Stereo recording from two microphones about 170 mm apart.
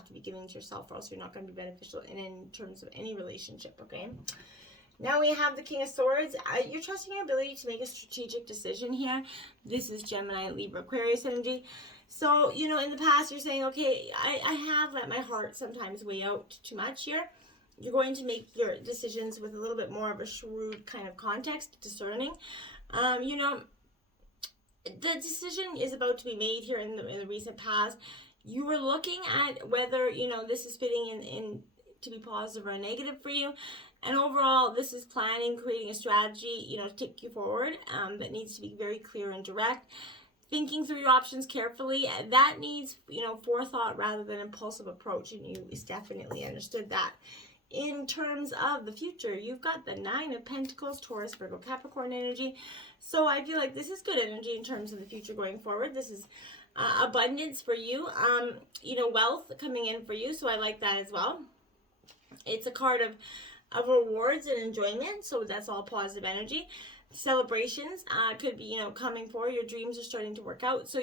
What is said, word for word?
to be giving to yourself, or else you're not going to be beneficial in, in terms of any relationship, okay? Now we have the King of Swords. Uh, you're trusting your ability to make a strategic decision here. This is Gemini, Libra, Aquarius energy. So, you know, in the past, you're saying, okay, I, I have let my heart sometimes weigh out too much here. You're going to make your decisions with a little bit more of a shrewd kind of context, discerning. Um, you know, the decision is about to be made here in the, in the recent past. You were looking at whether, you know, this is fitting in, in to be positive or negative for you. And overall, this is planning, creating a strategy, you know, to take you forward um, that needs to be very clear and direct. Thinking through your options carefully, that needs, you know, forethought rather than impulsive approach. And you definitely understood that. In terms of the future, you've got the Nine of Pentacles, Taurus, Virgo, Capricorn energy. So I feel like this is good energy in terms of the future going forward. This is uh, abundance for you, um, you know, wealth coming in for you. So I like that as well. It's a card of, of rewards and enjoyment. So that's all positive energy. Celebrations uh, could be, you know, coming for your dreams are starting to work out. So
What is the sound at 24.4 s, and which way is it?
Speech, 30° right (ahead or behind).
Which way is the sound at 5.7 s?
20° right (ahead or behind).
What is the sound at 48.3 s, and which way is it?
Speech, 25° right (ahead or behind).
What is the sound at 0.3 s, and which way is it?
Speech, 25° right (ahead or behind).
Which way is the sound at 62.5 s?
30° right (ahead or behind).